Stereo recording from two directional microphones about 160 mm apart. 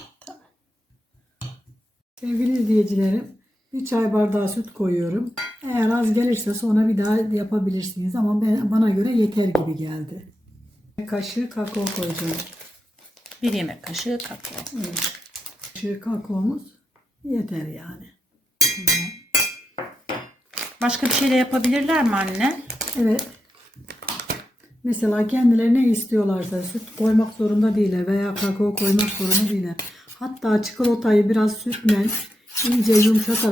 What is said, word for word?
Sevgili izleyicilerim, bir çay bardağı süt koyuyorum. Eğer az gelirse sonra bir daha yapabilirsiniz ama ben, bana göre yeter gibi geldi. Bir kaşığı kakao koyacağım. Bir yemek kaşığı kakao. Evet. Kaşığı kakaomuz yeter yani. Başka bir şey de yapabilirler mi anne? Evet. Mesela kendileri ne istiyorlarsa süt koymak zorunda değiller veya kakao koymak zorunda değiller. Hatta çikolatayı biraz sütle iyice yumuşatarak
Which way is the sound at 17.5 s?
5° right (ahead or behind).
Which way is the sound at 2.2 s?
5° right (ahead or behind).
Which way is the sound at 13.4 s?
Centre (ahead or behind).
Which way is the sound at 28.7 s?
20° left (ahead or behind).